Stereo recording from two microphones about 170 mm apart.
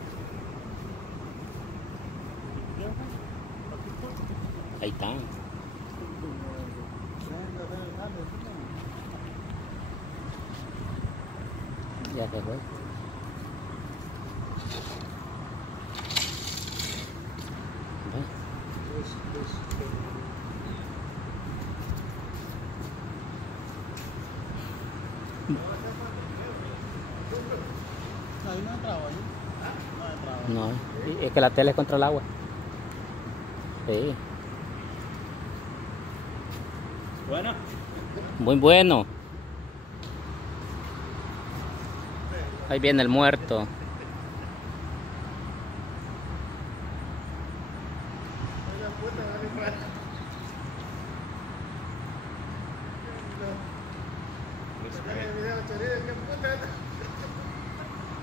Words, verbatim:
Ahí está. Ya se fue. Ahí no entraba, ¿no? No, es que la tele es contra el agua. Sí. Bueno. Muy bueno. Ahí viene el muerto.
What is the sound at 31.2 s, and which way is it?
Speech, 15° left (ahead or behind).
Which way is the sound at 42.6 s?
5° left (ahead or behind).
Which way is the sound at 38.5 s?
35° left (ahead or behind).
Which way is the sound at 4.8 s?
50° left (ahead or behind).